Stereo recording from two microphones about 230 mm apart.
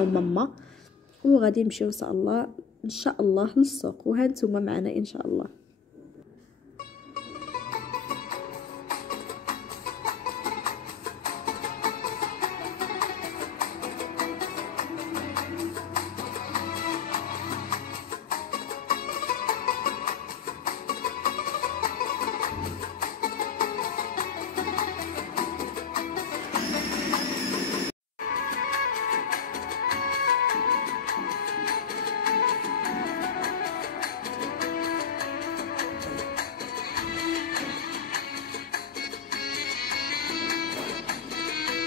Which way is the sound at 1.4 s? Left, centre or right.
Centre.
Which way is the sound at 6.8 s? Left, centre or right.
Left.